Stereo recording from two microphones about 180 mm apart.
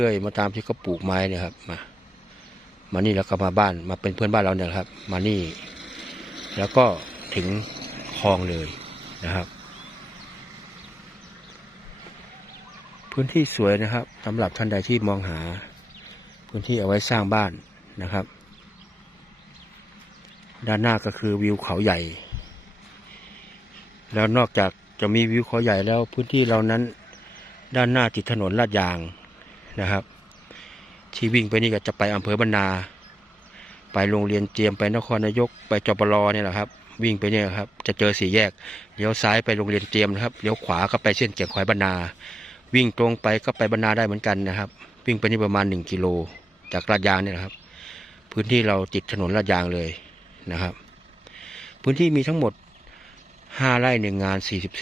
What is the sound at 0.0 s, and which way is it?
Speech, 5° left (ahead or behind).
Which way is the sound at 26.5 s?
15° left (ahead or behind).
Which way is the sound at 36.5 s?
5° left (ahead or behind).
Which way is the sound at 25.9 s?
30° left (ahead or behind).